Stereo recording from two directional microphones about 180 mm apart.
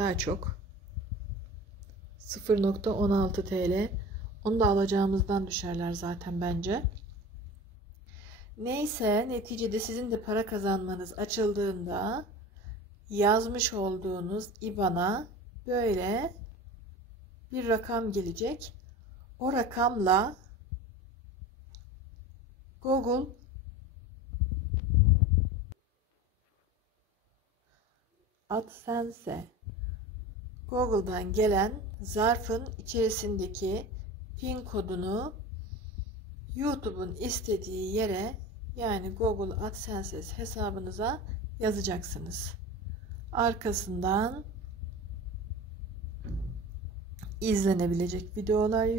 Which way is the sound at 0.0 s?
25° right (ahead or behind).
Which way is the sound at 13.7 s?
25° right (ahead or behind).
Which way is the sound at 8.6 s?
15° right (ahead or behind).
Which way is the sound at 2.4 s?
20° right (ahead or behind).